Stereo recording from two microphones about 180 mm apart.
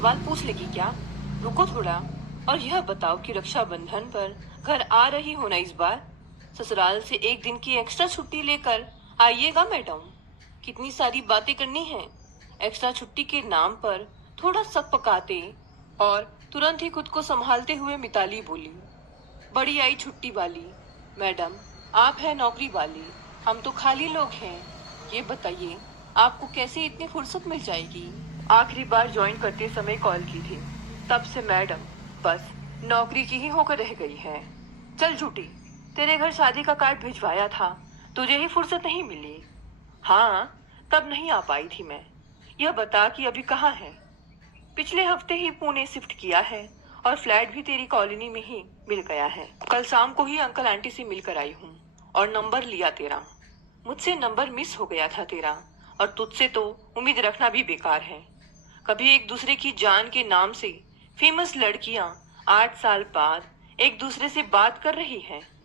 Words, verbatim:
सवाल पूछ लेगी क्या? रुको थोड़ा और यह बताओ कि रक्षाबंधन पर घर आ रही हो ना इस बार? ससुराल से एक दिन की एक्स्ट्रा छुट्टी लेकर आइएगा मैडम। कितनी सारी बातें करनी है। एक्स्ट्रा छुट्टी के नाम पर थोड़ा सक पकाते और तुरंत ही खुद को संभालते हुए मिताली बोली, बड़ी आई छुट्टी वाली। मैडम आप है नौकरी वाली, हम तो खाली लोग हैं। ये बताइए आपको कैसे इतनी फुर्सत मिल जाएगी? आखिरी बार ज्वाइन करते समय कॉल की थी, तब से मैडम बस नौकरी की ही होकर रह गई है। चल झूठी, तेरे घर शादी का कार्ड भिजवाया था, तुझे ही फुर्सत नहीं मिली। हाँ तब नहीं आ पाई थी मैं। यह बता कि अभी कहाँ है? पिछले हफ्ते ही पुणे शिफ्ट किया है और फ्लैट भी तेरी कॉलोनी में ही मिल गया है। कल शाम को ही अंकल आंटी से मिलकर आई हूँ और नंबर लिया तेरा। मुझसे नंबर मिस हो गया था तेरा और तुझसे तो उम्मीद रखना भी बेकार है। कभी एक दूसरे की जान के नाम से फेमस लड़कियां आठ साल बाद एक दूसरे से बात कर रही हैं।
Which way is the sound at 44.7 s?
35° right (ahead or behind).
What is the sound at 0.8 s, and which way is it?
A woman's voice, 30° right (ahead or behind).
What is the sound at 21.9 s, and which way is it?
A woman's voice, 30° right (ahead or behind).